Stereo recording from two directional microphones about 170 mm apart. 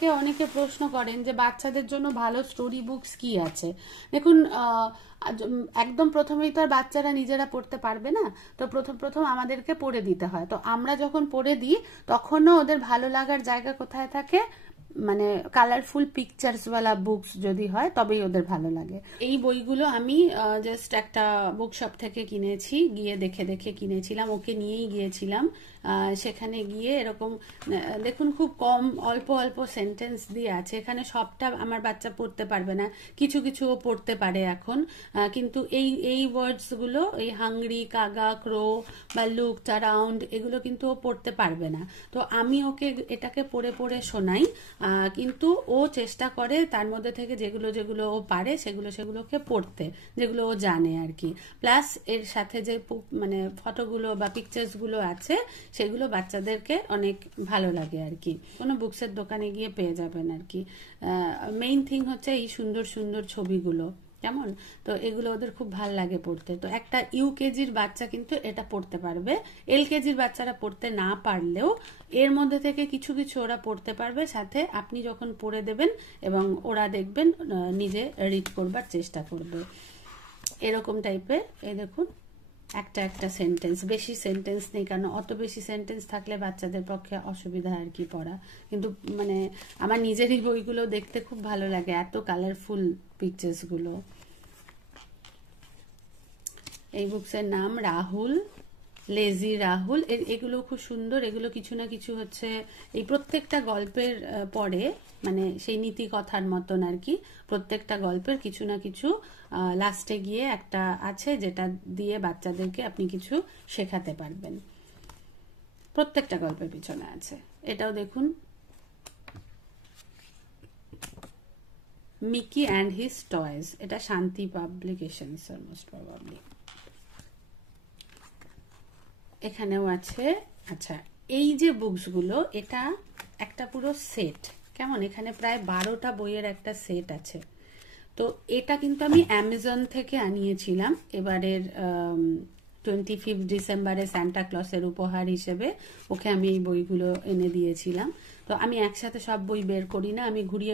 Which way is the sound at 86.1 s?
45° right (ahead or behind).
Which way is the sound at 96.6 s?
45° right (ahead or behind).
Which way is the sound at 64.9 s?
45° right (ahead or behind).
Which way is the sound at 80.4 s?
45° right (ahead or behind).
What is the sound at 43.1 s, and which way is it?
Speech, 45° right (ahead or behind).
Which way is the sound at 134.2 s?
50° right (ahead or behind).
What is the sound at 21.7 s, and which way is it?
Speech, 40° right (ahead or behind).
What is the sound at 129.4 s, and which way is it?
A woman's voice, 45° right (ahead or behind).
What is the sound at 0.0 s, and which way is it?
A woman's voice, 30° right (ahead or behind).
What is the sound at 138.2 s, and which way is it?
A woman's voice, 50° right (ahead or behind).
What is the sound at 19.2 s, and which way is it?
A woman's voice, 45° right (ahead or behind).